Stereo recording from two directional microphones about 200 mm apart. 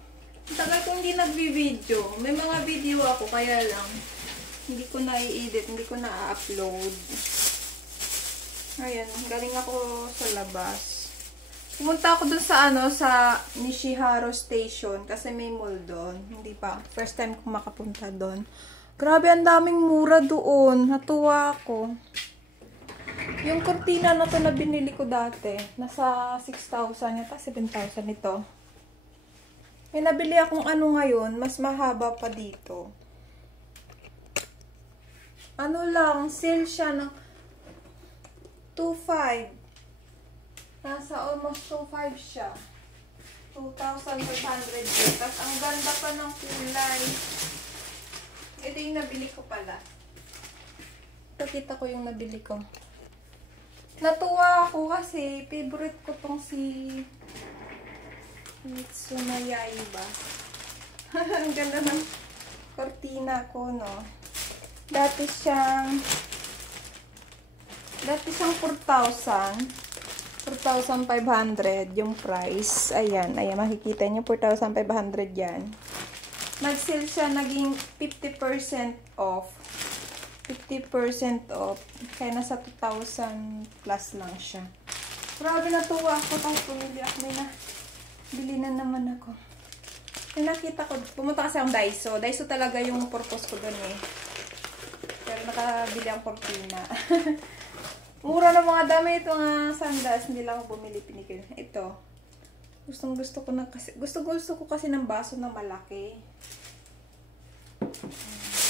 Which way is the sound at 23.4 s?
15° right (ahead or behind).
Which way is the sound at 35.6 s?
15° right (ahead or behind).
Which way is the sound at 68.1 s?
10° right (ahead or behind).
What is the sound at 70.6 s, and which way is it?
Speech, 15° right (ahead or behind).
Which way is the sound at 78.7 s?
10° right (ahead or behind).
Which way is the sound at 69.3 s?
10° right (ahead or behind).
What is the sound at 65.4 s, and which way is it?
Speech, 10° right (ahead or behind).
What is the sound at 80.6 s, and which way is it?
Speech, 10° right (ahead or behind).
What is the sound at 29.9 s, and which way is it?
A woman's voice, 20° right (ahead or behind).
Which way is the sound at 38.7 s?
15° right (ahead or behind).